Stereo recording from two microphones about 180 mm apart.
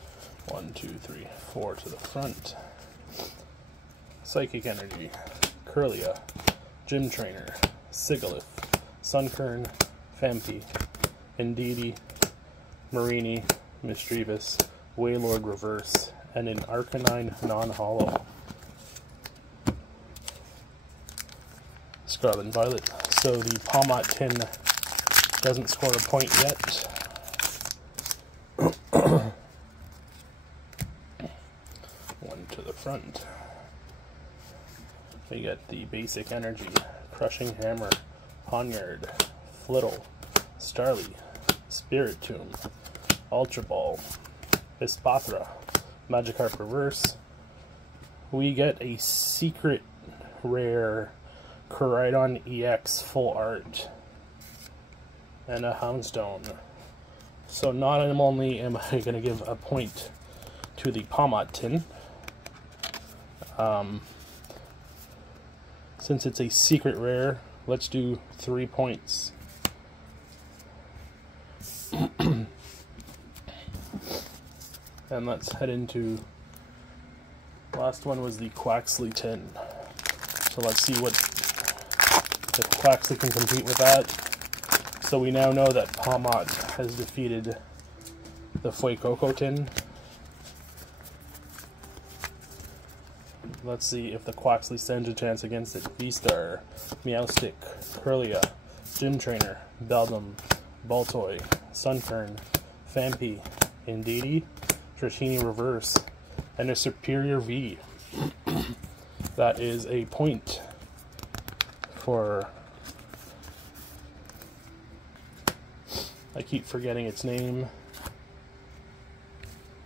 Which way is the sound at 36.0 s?
15° right (ahead or behind).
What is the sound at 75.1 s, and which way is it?
Speech, 5° right (ahead or behind).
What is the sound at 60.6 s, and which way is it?
Speech, 5° right (ahead or behind).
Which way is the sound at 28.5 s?
10° right (ahead or behind).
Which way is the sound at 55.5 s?
15° right (ahead or behind).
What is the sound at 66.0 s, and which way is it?
Speech, 30° left (ahead or behind).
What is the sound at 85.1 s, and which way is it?
Speech, 5° right (ahead or behind).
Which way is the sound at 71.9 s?
5° right (ahead or behind).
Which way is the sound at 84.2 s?
5° right (ahead or behind).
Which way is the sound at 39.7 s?
15° right (ahead or behind).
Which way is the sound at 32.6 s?
Centre (ahead or behind).